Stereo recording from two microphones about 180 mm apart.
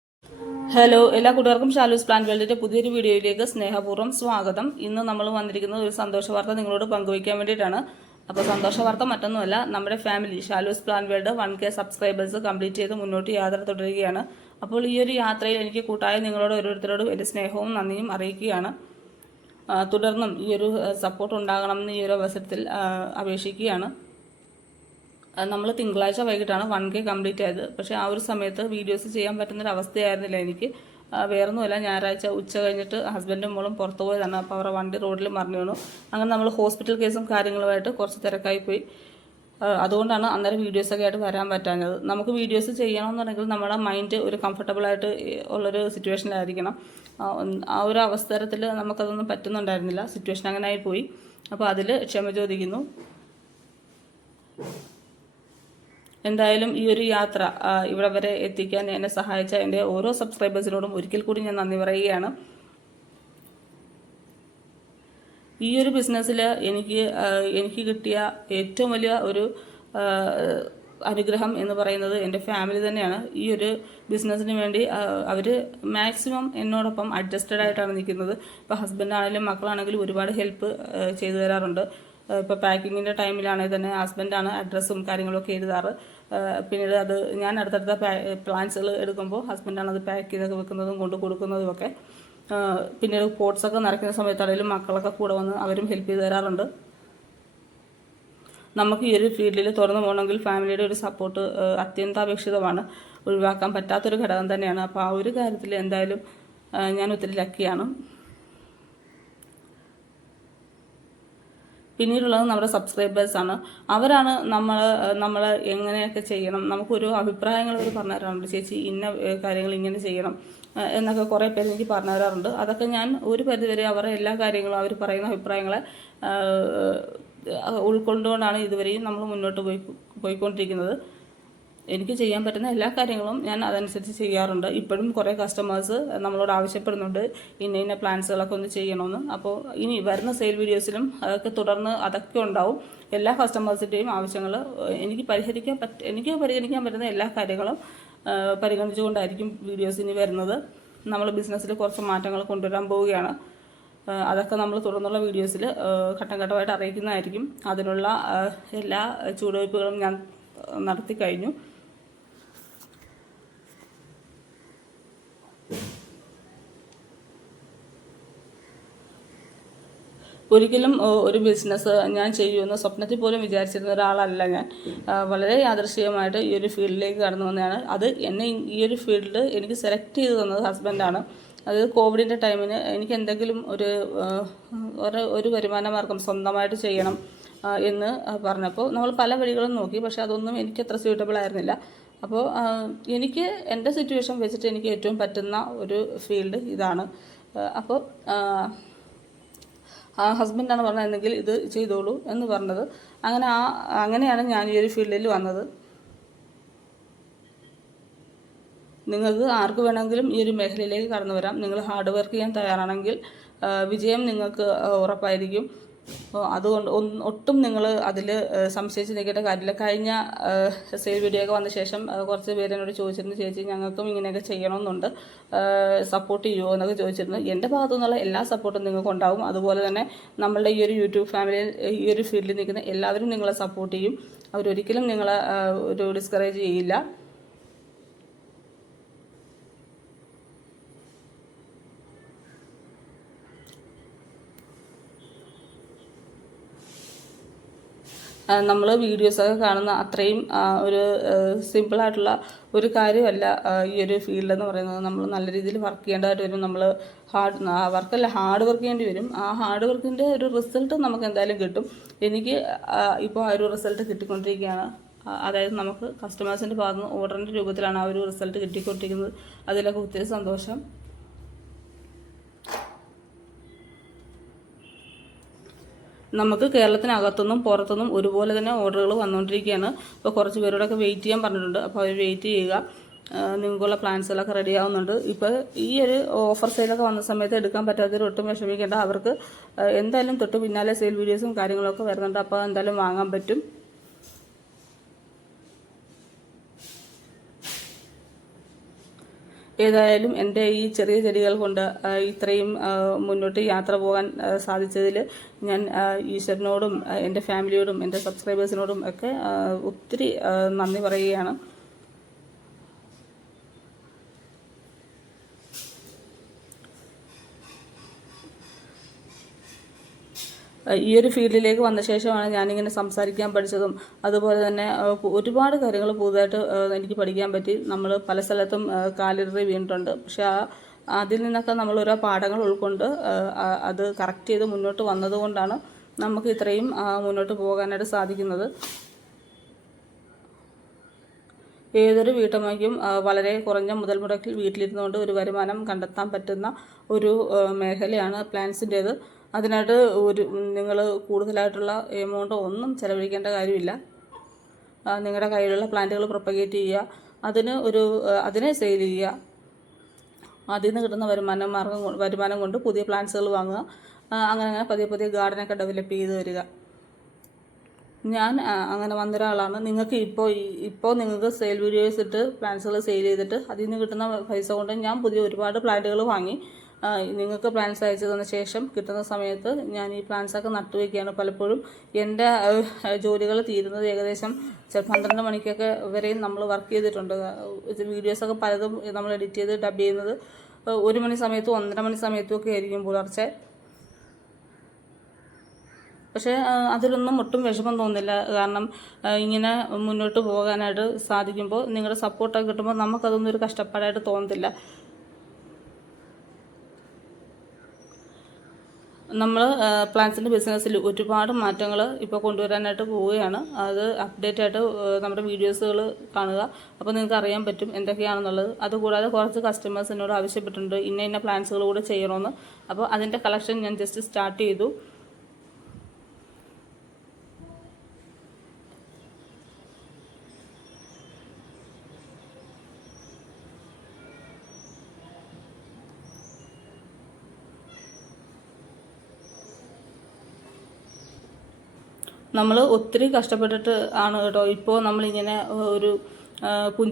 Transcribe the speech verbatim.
Hello, എല്ലാ കൂട്ടുകാർക്കും Shalu's plant വേൾഡിൻ്റെ പുതിയൊരു വീഡിയോയിലേക്ക് സ്നേഹപൂർവ്വം സ്വാഗതം. ഇന്ന് നമ്മൾ വന്നിരിക്കുന്നത് ഒരു സന്തോഷ വാർത്ത നിങ്ങളോട് പങ്കുവയ്ക്കാൻ വേണ്ടിയിട്ടാണ്. അപ്പോൾ സന്തോഷ വാർത്ത മറ്റൊന്നുമല്ല, നമ്മുടെ family Shalu's plant world one K subscribers complete ചെയ്ത് മുന്നോട്ട് യാത്ര തുടരുകയാണ്. അപ്പോൾ ഈ ഒരു യാത്രയിൽ എനിക്ക് കൂട്ടായ നിങ്ങളോട് ഓരോരുത്തരോടും എൻ്റെ സ്നേഹവും നന്ദിയും അറിയിക്കുകയാണ്. തുടർന്നും ഈ ഒരു സപ്പോർട്ട് ഉണ്ടാകണമെന്ന് ഈ ഒരു അവസരത്തിൽ അപേക്ഷിക്കുകയാണ്. നമ്മൾ തിങ്കളാഴ്ച വൈകിട്ടാണ് വൺ കെ കംപ്ലീറ്റ് ആയത്. പക്ഷേ ആ ഒരു സമയത്ത് വീഡിയോസ് ചെയ്യാൻ പറ്റുന്നൊരവസ്ഥയായിരുന്നില്ല എനിക്ക്. വേറൊന്നുമല്ല, ഞായറാഴ്ച ഉച്ച കഴിഞ്ഞിട്ട് ഹസ്ബൻഡും മോളും പുറത്തു പോയതാണ്. അപ്പോൾ അവരുടെ വണ്ടി റോഡിൽ മറിഞ്ഞു വീണു. അങ്ങനെ നമ്മൾ ഹോസ്പിറ്റൽ കേസും കാര്യങ്ങളുമായിട്ട് കുറച്ച് തിരക്കായി പോയി. അതുകൊണ്ടാണ് അന്നേരം വീഡിയോസൊക്കെ ആയിട്ട് വരാൻ പറ്റാഞ്ഞത്. നമുക്ക് വീഡിയോസ് ചെയ്യണമെന്നുണ്ടെങ്കിൽ നമ്മുടെ മൈൻഡ് ഒരു കംഫർട്ടബിളായിട്ട് ഉള്ളൊരു സിറ്റുവേഷനിലായിരിക്കണം. ആ ഒരു അവസരത്തിൽ നമുക്കതൊന്നും പറ്റുന്നുണ്ടായിരുന്നില്ല. സിറ്റുവേഷൻ അങ്ങനെ ആയിപ്പോയി. അപ്പോൾ അതിൽ ക്ഷമ ചോദിക്കുന്നു. എന്തായാലും ഈ ഒരു യാത്ര ഇവിടെ വരെ എത്തിക്കാൻ എന്നെ സഹായിച്ച എൻ്റെ ഓരോ സബ്സ്ക്രൈബേഴ്സിനോടും ഒരിക്കൽ കൂടി ഞാൻ നന്ദി പറയുകയാണ്. ഈ ഒരു ബിസിനസ്സിൽ എനിക്ക് എനിക്ക് കിട്ടിയ ഏറ്റവും വലിയ ഒരു അനുഗ്രഹം എന്ന് പറയുന്നത് എൻ്റെ ഫാമിലി തന്നെയാണ്. ഈ ഒരു ബിസിനസ്സിന് വേണ്ടി അവർ മാക്സിമം എന്നോടൊപ്പം അഡ്ജസ്റ്റഡ് ആയിട്ടാണ് നിൽക്കുന്നത്. ഇപ്പോൾ ഹസ്ബൻഡാണെങ്കിലും മക്കളാണെങ്കിലും ഒരുപാട് ഹെൽപ്പ് ചെയ്തു തരാറുണ്ട്. ഇപ്പോൾ പാക്കിങ്ങിൻ്റെ ടൈമിലാണെങ്കിൽ തന്നെ ഹസ്ബൻഡാണ് അഡ്രസ്സും കാര്യങ്ങളൊക്കെ എഴുതാറ്. പിന്നീട് അത് ഞാൻ അടുത്തടുത്ത പ്ലാന്റ്സുകൾ എടുക്കുമ്പോൾ ഹസ്ബൻഡാണ് അത് പാക്ക് ചെയ്തൊക്കെ വെക്കുന്നതും കൊണ്ട് കൊടുക്കുന്നതും ഒക്കെ. പിന്നീട് പോട്ട്സൊക്കെ നിറയ്ക്കുന്ന സമയത്താണെങ്കിലും മക്കളൊക്കെ കൂടെ വന്ന് അവരും ഹെൽപ്പ് ചെയ്ത് തരാറുണ്ട്. നമുക്ക് ഈ ഒരു ഫീൽഡിൽ തുറന്നു പോകണമെങ്കിൽ ഫാമിലിയുടെ ഒരു സപ്പോർട്ട് അത്യന്താപേക്ഷിതമാണ്, ഒഴിവാക്കാൻ പറ്റാത്തൊരു ഘടകം തന്നെയാണ്. അപ്പോൾ ആ ഒരു കാര്യത്തിൽ എന്തായാലും ഞാൻ ഒത്തിരി ലക്കിയാണ്. പിന്നീടുള്ളത് നമ്മുടെ സബ്സ്ക്രൈബേഴ്സാണ്. അവരാണ് നമ്മൾ നമ്മൾ എങ്ങനെയൊക്കെ ചെയ്യണം, നമുക്കൊരു അഭിപ്രായങ്ങൾ അവർ പറഞ്ഞു തരാറുണ്ട്. ചേച്ചി ഇന്ന കാര്യങ്ങൾ ഇങ്ങനെ ചെയ്യണം എന്നൊക്കെ കുറേ പേര് എനിക്ക് പറഞ്ഞു തരാറുണ്ട്. അതൊക്കെ ഞാൻ ഒരു പരിധിവരെ അവരുടെ എല്ലാ കാര്യങ്ങളും അവർ പറയുന്ന അഭിപ്രായങ്ങളെ ഉൾക്കൊണ്ടുകൊണ്ടാണ് ഇതുവരെയും നമ്മൾ മുന്നോട്ട് പോയി പോയിക്കൊണ്ടിരിക്കുന്നത്. എനിക്ക് ചെയ്യാൻ പറ്റുന്ന എല്ലാ കാര്യങ്ങളും ഞാൻ അതനുസരിച്ച് ചെയ്യാറുണ്ട്. ഇപ്പോഴും കുറേ കസ്റ്റമേഴ്സ് നമ്മളോട് ആവശ്യപ്പെടുന്നുണ്ട് ഇന്ന ഇന്ന പ്ലാൻസുകളൊക്കെ ഒന്ന് ചെയ്യണമെന്ന്. അപ്പോൾ ഇനി വരുന്ന സെയിൽ വീഡിയോസിലും അതൊക്കെ തുടർന്ന് അതൊക്കെ ഉണ്ടാവും. എല്ലാ കസ്റ്റമേഴ്സിൻ്റെയും ആവശ്യങ്ങൾ എനിക്ക് പരിഹരിക്കാൻ പറ്റ എനിക്ക് പരിഹരിക്കാൻ പറ്റുന്ന എല്ലാ കാര്യങ്ങളും പരിഗണിച്ചുകൊണ്ടായിരിക്കും വീഡിയോസ് ഇനി വരുന്നത്. നമ്മൾ ബിസിനസ്സിൽ കുറച്ച് മാറ്റങ്ങൾ കൊണ്ടുവരാൻ പോവുകയാണ്. അതൊക്കെ നമ്മൾ തുടർന്നുള്ള വീഡിയോസിൽ ഘട്ടം ഘട്ടമായിട്ട് അറിയിക്കുന്നതായിരിക്കും. അതിനുള്ള എല്ലാ ചുവടുവയ്പ്പുകളും ഞാൻ നടത്തി കഴിഞ്ഞു. ഒരിക്കലും ഒരു ബിസിനസ് ഞാൻ ചെയ്യുമെന്ന് സ്വപ്നത്തിൽ പോലും വിചാരിച്ചിരുന്ന ഒരാളല്ല ഞാൻ. വളരെ യാദൃശ്ചികമായിട്ട് ഈ ഒരു ഫീൽഡിലേക്ക് കടന്നു വന്നതാണ്. അത് എന്നെ ഈ ഒരു ഫീൽഡ് എനിക്ക് സെലക്ട് ചെയ്ത് തന്നത് ഹസ്ബൻഡാണ്. അത് കോവിഡിൻ്റെ ടൈമിന് എനിക്ക് എന്തെങ്കിലും ഒരു ഒരു വരുമാന മാർഗം സ്വന്തമായിട്ട് ചെയ്യണം എന്ന് പറഞ്ഞപ്പോൾ നമ്മൾ പല വഴികളും നോക്കി. പക്ഷേ അതൊന്നും എനിക്ക് അത്ര സ്യൂട്ടബിൾ ആയിരുന്നില്ല. അപ്പോൾ എനിക്ക് എൻ്റെ സിറ്റുവേഷൻ വെച്ചിട്ട് എനിക്ക് ഏറ്റവും പറ്റുന്ന ഒരു ഫീൽഡ് ഇതാണ്. അപ്പോൾ ആ ഹസ്ബൻഡാണ് പറഞ്ഞതെങ്കിൽ ഇത് ചെയ്തോളൂ എന്ന് പറഞ്ഞത്. അങ്ങനെ ആ അങ്ങനെയാണ് ഞാൻ ഈ ഒരു ഫീൽഡിൽ വന്നത്. നിങ്ങൾക്ക് ആർക്ക് വേണമെങ്കിലും ഈ ഒരു മേഖലയിലേക്ക് കടന്നു വരാം. നിങ്ങൾ ഹാർഡ് വർക്ക് ചെയ്യാൻ തയ്യാറാണെങ്കിൽ വിജയം നിങ്ങൾക്ക് ഉറപ്പായിരിക്കും. അതുകൊണ്ട് ഒട്ടും നിങ്ങൾ അതിൽ സംശയിച്ച് നിൽക്കേണ്ട കാര്യമില്ല. കഴിഞ്ഞ സെയിൽ വീഡിയോ ഒക്കെ വന്ന ശേഷം കുറച്ച് പേര് എന്നോട് ചോദിച്ചിരുന്നു, ചേച്ചി ഞങ്ങൾക്കും ഇങ്ങനെയൊക്കെ ചെയ്യണമെന്നുണ്ട്, സപ്പോർട്ട് ചെയ്യുമോ എന്നൊക്കെ ചോദിച്ചിരുന്നു. എൻ്റെ ഭാഗത്തു നിന്നുള്ള എല്ലാ സപ്പോർട്ടും നിങ്ങൾക്ക് ഉണ്ടാവും. അതുപോലെ തന്നെ നമ്മളുടെ ഈ ഒരു യൂട്യൂബ് ഫാമിലിയിൽ ഈ ഒരു ഫീൽഡിൽ നിൽക്കുന്ന എല്ലാവരും നിങ്ങളെ സപ്പോർട്ട് ചെയ്യും. അവരൊരിക്കലും നിങ്ങളെ ഒരു ഡിസ്കറേജ് ചെയ്യില്ല. നമ്മൾ വീഡിയോസൊക്കെ കാണുന്ന അത്രയും ഒരു സിമ്പിളായിട്ടുള്ള ഒരു കാര്യമല്ല ഈ ഒരു ഫീൽഡെന്ന് പറയുന്നത്. നമ്മൾ നല്ല രീതിയിൽ വർക്ക് ചെയ്യേണ്ടതായിട്ട് വരും. നമ്മൾ ഹാർഡ് വർക്കല്ല ഹാർഡ് വർക്ക് ചെയ്യേണ്ടി വരും. ആ ഹാർഡ് വർക്കിൻ്റെ ഒരു റിസൾട്ട് നമുക്ക് എന്തായാലും കിട്ടും. എനിക്ക് ഇപ്പോൾ ആ ഒരു റിസൾട്ട് കിട്ടിക്കൊണ്ടിരിക്കുകയാണ്. അതായത് നമുക്ക് കസ്റ്റമേഴ്സിൻ്റെ ഭാഗത്ത് നിന്ന് ഓർഡറിൻ്റെ രൂപത്തിലാണ് ആ ഒരു റിസൾട്ട് കിട്ടിക്കൊണ്ടിരിക്കുന്നത്. അതിലൊക്കെ ഒത്തിരി സന്തോഷം. നമുക്ക് കേരളത്തിനകത്തുനിന്നും പുറത്തുനിന്നും ഒരുപോലെ തന്നെ ഓർഡറുകൾ വന്നുകൊണ്ടിരിക്കുകയാണ്. അപ്പോൾ കുറച്ച് പേരോടൊക്കെ വെയിറ്റ് ചെയ്യാൻ പറഞ്ഞിട്ടുണ്ട്. അപ്പോൾ അവർ വെയിറ്റ് ചെയ്യുക. നിങ്ങൾക്കുള്ള പ്ലാൻസുകളൊക്കെ റെഡി ആവുന്നുണ്ട്. ഇപ്പോൾ ഈ ഒരു ഓഫർ സെയിലൊക്കെ വന്ന സമയത്ത് എടുക്കാൻ പറ്റാത്തവർ ഒട്ടും വിഷമിക്കേണ്ട. അവർക്ക് എന്തായാലും തൊട്ട് പിന്നാലെ സെയിൽ വീഡിയോസും കാര്യങ്ങളൊക്കെ വരുന്നുണ്ട്. അപ്പോൾ എന്തായാലും വാങ്ങാൻ പറ്റും. ഏതായാലും എൻ്റെ ഈ ചെറിയ ചെടികൾ കൊണ്ട് ഇത്രയും മുന്നോട്ട് യാത്ര പോകാൻ സാധിച്ചതിൽ ഞാൻ ഈശ്വരനോടും എൻ്റെ ഫാമിലിയോടും എൻ്റെ സബ്സ്ക്രൈബേഴ്സിനോടും ഒക്കെ ഒത്തിരി നന്ദി പറയുകയാണ്. ഈ ഒരു ഫീൽഡിലേക്ക് വന്ന ശേഷമാണ് ഞാനിങ്ങനെ സംസാരിക്കാൻ പഠിച്ചതും അതുപോലെ തന്നെ ഒരുപാട് കാര്യങ്ങൾ പുതുതായിട്ട് എനിക്ക് പഠിക്കാൻ പറ്റി. നമ്മൾ പല സ്ഥലത്തും കാലിടറി വീണിട്ടുണ്ട്. പക്ഷെ ആ അതിൽ നിന്നൊക്കെ നമ്മൾ ഓരോ പാഠങ്ങൾ ഉൾക്കൊണ്ട് അത് കറക്റ്റ് ചെയ്ത് മുന്നോട്ട് വന്നതുകൊണ്ടാണ് നമുക്ക് ഇത്രയും മുന്നോട്ട് പോകാനായിട്ട് സാധിക്കുന്നത്. ഏതൊരു വീട്ടമ്മയ്ക്കും വളരെ കുറഞ്ഞ മുതൽ മുടക്കിൽ വീട്ടിലിരുന്നുകൊണ്ട് ഒരു വരുമാനം കണ്ടെത്താൻ പറ്റുന്ന ഒരു മേഖലയാണ് പ്ലാന്റ്സിൻ്റേത്. അതിനായിട്ട് ഒരു നിങ്ങൾ കൂടുതലായിട്ടുള്ള എമൗണ്ടോ ഒന്നും ചിലവഴിക്കേണ്ട കാര്യമില്ല. നിങ്ങളുടെ കയ്യിലുള്ള പ്ലാന്റുകൾ പ്രൊപ്പഗേറ്റ് ചെയ്യുക, അതിന് ഒരു അതിനെ സെയിൽ ചെയ്യുക, അതിൽ നിന്ന് കിട്ടുന്ന വരുമാന മാർഗം വരുമാനം കൊണ്ട് പുതിയ പ്ലാന്റ്സുകൾ വാങ്ങുക. അങ്ങനെ അങ്ങനെ പതിയെ പതിയെ ഗാർഡനൊക്കെ ഡെവലപ്പ് ചെയ്ത് വരിക. ഞാൻ അങ്ങനെ വന്നൊരാളാണ്. നിങ്ങൾക്ക് ഇപ്പോൾ ഇപ്പോൾ നിങ്ങൾക്ക് സെയിൽ വീഡിയോസ് ഇട്ട് പ്ലാന്റ്സുകൾ സെയിൽ ചെയ്തിട്ട് അതിൽ നിന്ന് കിട്ടുന്ന പൈസ കൊണ്ട് ഞാൻ പുതിയ ഒരുപാട് പ്ലാന്റുകൾ വാങ്ങി നിങ്ങൾക്ക് പ്ലാന്റ്സ് അയച്ചു തന്ന ശേഷം കിട്ടുന്ന സമയത്ത് ഞാൻ ഈ പ്ലാന്റ്സൊക്കെ നട്ടുവയ്ക്കുകയാണ്. പലപ്പോഴും എൻ്റെ ജോലികൾ തീരുന്നത് ഏകദേശം പന്ത്രണ്ട് മണിക്കൊക്കെ വരെയും നമ്മൾ വർക്ക് ചെയ്തിട്ടുണ്ട്. വീഡിയോസൊക്കെ പലതും നമ്മൾ എഡിറ്റ് ചെയ്ത് ഡബ് ചെയ്യുന്നത് ഒരു മണി സമയത്തും ഒന്നര മണി സമയത്തും ഒക്കെ ആയിരിക്കും പുലർച്ചെ. പക്ഷേ അതിലൊന്നും ഒട്ടും വിഷമം തോന്നില്ല. കാരണം ഇങ്ങനെ മുന്നോട്ട് പോകാനായിട്ട് സാധിക്കുമ്പോൾ നിങ്ങളുടെ സപ്പോർട്ടൊക്കെ കിട്ടുമ്പോൾ നമുക്കതൊന്നും ഒരു കഷ്ടപ്പാടായിട്ട് തോന്നത്തില്ല. നമ്മൾ പ്ലാന്റ്സിൻ്റെ ബിസിനസ്സിൽ ഒരുപാട് മാറ്റങ്ങൾ ഇപ്പോൾ കൊണ്ടുവരാനായിട്ട് പോവുകയാണ്. അത് അപ്ഡേറ്റ് ആയിട്ട് നമ്മുടെ വീഡിയോസുകൾ കാണുക. അപ്പോൾ നിങ്ങൾക്ക് അറിയാൻ പറ്റും എന്തൊക്കെയാണെന്നുള്ളത്. അതുകൂടാതെ കുറച്ച് കസ്റ്റമേഴ്സ് എന്നോട് ആവശ്യപ്പെട്ടിട്ടുണ്ട് ഇന്ന ഇന്ന പ്ലാന്റ്സുകൾ കൂടെ ചെയ്യണമെന്ന്. അപ്പോൾ അതിൻ്റെ കളക്ഷൻ ഞാൻ ജസ്റ്റ് സ്റ്റാർട്ട് ചെയ്തു. നമ്മൾ ഒത്തിരി കഷ്ടപ്പെട്ടിട്ട് ആണ് കേട്ടോ ഇപ്പോൾ നമ്മളിങ്ങനെ ഒരു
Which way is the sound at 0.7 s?
10° right (ahead or behind).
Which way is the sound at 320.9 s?
5° left (ahead or behind).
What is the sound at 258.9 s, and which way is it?
Speech, centre (ahead or behind).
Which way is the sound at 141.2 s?
5° right (ahead or behind).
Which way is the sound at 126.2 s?
5° right (ahead or behind).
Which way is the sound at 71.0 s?
5° right (ahead or behind).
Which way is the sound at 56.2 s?
Centre (ahead or behind).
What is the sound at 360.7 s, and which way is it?
A man's voice, centre (ahead or behind).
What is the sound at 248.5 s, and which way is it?
A woman's voice, centre (ahead or behind).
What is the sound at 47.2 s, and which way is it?
Speech, centre (ahead or behind).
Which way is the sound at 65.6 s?
5° right (ahead or behind).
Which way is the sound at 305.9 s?
10° left (ahead or behind).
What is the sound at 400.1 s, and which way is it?
A woman's voice, centre (ahead or behind).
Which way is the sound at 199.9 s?
Centre (ahead or behind).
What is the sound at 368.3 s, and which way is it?
A man's voice, centre (ahead or behind).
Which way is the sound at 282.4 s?
Centre (ahead or behind).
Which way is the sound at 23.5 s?
5° right (ahead or behind).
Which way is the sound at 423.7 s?
Centre (ahead or behind).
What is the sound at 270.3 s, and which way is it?
Speech, 15° right (ahead or behind).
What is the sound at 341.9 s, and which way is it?
Speech, 5° right (ahead or behind).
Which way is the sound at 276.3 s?
Centre (ahead or behind).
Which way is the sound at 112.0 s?
5° right (ahead or behind).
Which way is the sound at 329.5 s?
5° left (ahead or behind).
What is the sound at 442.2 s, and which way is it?
Speech, 10° right (ahead or behind).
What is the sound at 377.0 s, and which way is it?
Speech, 5° left (ahead or behind).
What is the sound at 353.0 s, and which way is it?
A man's voice, 5° left (ahead or behind).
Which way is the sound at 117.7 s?
10° right (ahead or behind).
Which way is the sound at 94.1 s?
15° right (ahead or behind).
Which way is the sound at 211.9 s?
Centre (ahead or behind).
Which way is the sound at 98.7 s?
5° right (ahead or behind).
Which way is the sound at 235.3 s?
Centre (ahead or behind).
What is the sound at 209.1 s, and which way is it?
A woman's voice, centre (ahead or behind).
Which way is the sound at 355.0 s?
5° left (ahead or behind).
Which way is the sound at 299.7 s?
Centre (ahead or behind).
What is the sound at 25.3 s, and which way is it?
Speech, 5° right (ahead or behind).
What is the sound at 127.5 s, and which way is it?
A woman's voice, 10° right (ahead or behind).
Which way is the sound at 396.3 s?
Centre (ahead or behind).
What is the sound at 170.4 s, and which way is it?
Speech, 10° right (ahead or behind).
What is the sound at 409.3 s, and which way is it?
A woman's voice, centre (ahead or behind).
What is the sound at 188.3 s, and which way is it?
A woman's voice, centre (ahead or behind).